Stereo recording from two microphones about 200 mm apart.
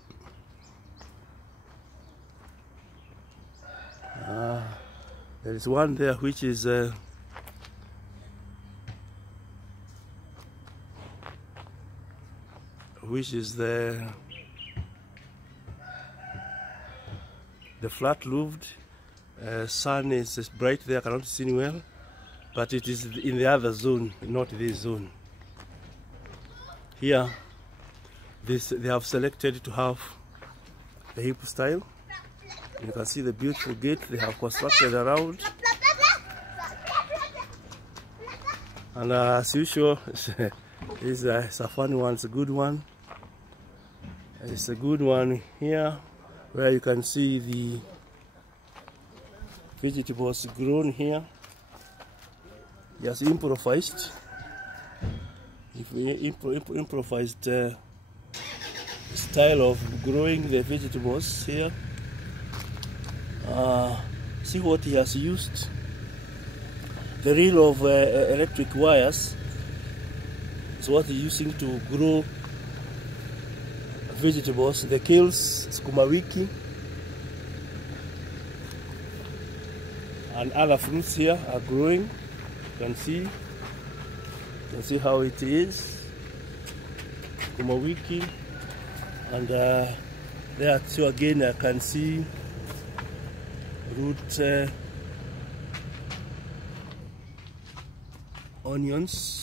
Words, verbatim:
Uh, there is one there which is uh, which is the the flat-roofed. Uh, sun is bright there, I cannot see well, but it is in the other zone, not this zone. Here, this they have selected to have the hip style. You can see the beautiful gate they have constructed around. And uh, as usual, it's a, it's a funny one, it's a good one. It's a good one here, where you can see the vegetables grown here. Yes, improvised. If we impro impro improvised uh, style of growing the vegetables here. Uh, see what he has used. The reel of uh, electric wires is what he's using to grow vegetables. The kales, sukuma wiki, and other fruits here are growing. You can see, you can see how it is. Sukuma wiki, and uh, there too again I can see root uh, onions.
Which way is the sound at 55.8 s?
25° right (ahead or behind).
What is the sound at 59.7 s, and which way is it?
Speech, 30° right (ahead or behind).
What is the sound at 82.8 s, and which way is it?
Speech, 35° right (ahead or behind).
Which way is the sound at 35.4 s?
45° right (ahead or behind).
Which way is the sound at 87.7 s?
25° right (ahead or behind).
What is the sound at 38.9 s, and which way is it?
Speech, 10° right (ahead or behind).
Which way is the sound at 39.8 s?
5° right (ahead or behind).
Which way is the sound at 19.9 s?
Centre (ahead or behind).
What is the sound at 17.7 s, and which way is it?
Speech, 10° left (ahead or behind).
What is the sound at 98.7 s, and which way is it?
Speech, 60° right (ahead or behind).